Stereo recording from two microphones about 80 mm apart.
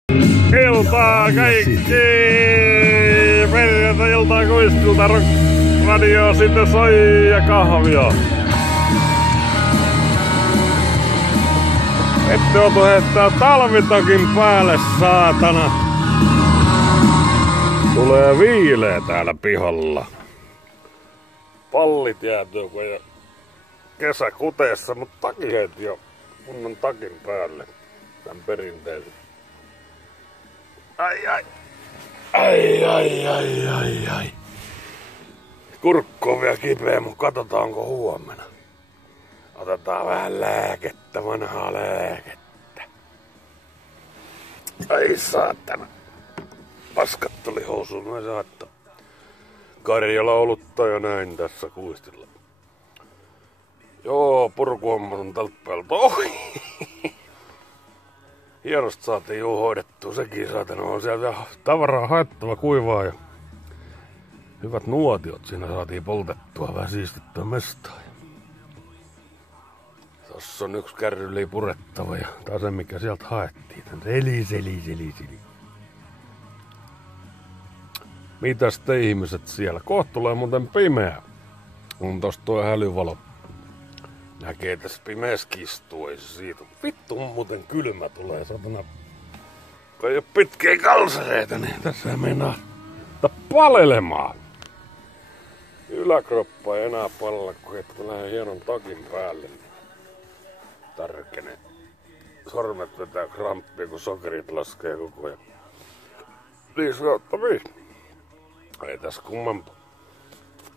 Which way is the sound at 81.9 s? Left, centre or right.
Centre.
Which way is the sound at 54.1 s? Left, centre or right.
Centre.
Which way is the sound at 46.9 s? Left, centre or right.
Centre.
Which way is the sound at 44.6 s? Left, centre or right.
Left.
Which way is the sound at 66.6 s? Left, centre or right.
Centre.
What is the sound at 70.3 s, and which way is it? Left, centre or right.
Speech, centre.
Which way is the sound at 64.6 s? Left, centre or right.
Centre.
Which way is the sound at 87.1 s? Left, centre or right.
Left.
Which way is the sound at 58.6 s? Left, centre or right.
Centre.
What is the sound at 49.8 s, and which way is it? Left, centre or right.
Speech, centre.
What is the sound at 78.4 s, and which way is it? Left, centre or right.
Speech, centre.